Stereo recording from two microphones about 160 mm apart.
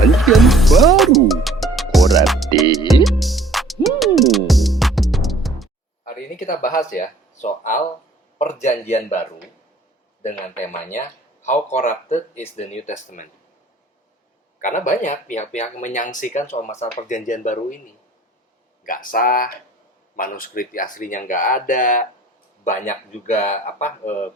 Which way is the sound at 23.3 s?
45° left (ahead or behind).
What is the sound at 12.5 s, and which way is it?
Speech, 45° left (ahead or behind).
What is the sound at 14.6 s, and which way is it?
Speech, 55° left (ahead or behind).